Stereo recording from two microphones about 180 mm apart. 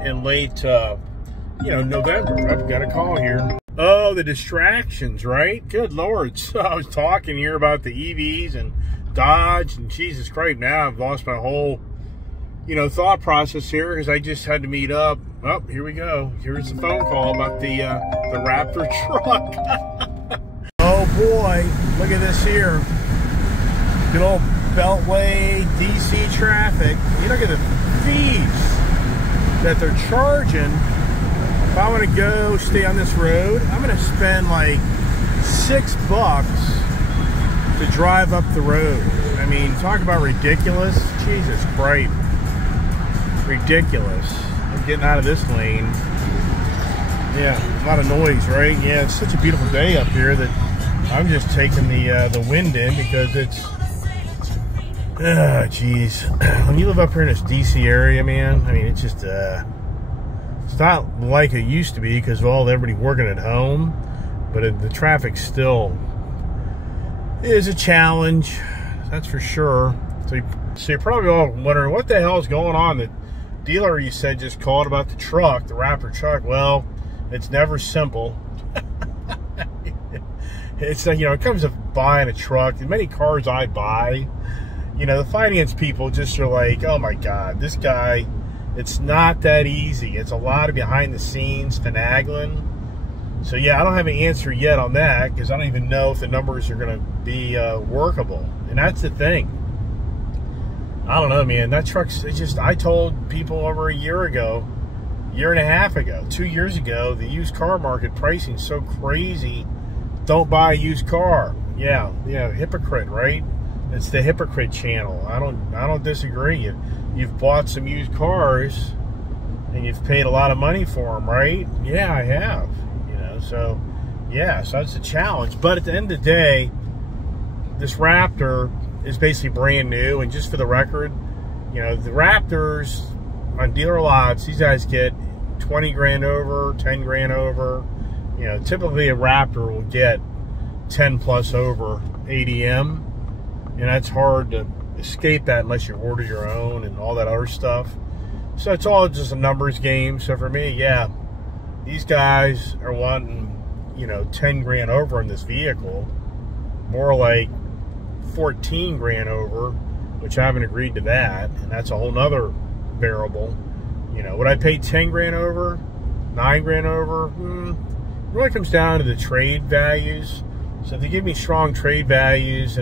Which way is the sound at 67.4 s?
20° right (ahead or behind).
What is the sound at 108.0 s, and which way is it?
Speech, 15° right (ahead or behind).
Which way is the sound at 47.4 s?
20° right (ahead or behind).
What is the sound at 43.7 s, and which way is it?
Speech, 15° right (ahead or behind).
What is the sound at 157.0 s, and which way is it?
Speech, 20° right (ahead or behind).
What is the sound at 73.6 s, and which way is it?
Speech, 20° right (ahead or behind).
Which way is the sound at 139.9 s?
20° right (ahead or behind).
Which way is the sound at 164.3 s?
20° right (ahead or behind).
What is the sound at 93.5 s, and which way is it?
Speech, 15° right (ahead or behind).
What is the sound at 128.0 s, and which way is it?
Speech, 15° right (ahead or behind).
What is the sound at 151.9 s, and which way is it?
Speech, 20° right (ahead or behind).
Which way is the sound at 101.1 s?
15° right (ahead or behind).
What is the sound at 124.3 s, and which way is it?
Speech, 20° right (ahead or behind).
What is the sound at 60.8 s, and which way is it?
Speech, 15° right (ahead or behind).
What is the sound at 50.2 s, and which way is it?
Speech, 10° right (ahead or behind).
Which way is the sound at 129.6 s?
15° right (ahead or behind).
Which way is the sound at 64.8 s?
15° right (ahead or behind).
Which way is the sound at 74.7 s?
5° right (ahead or behind).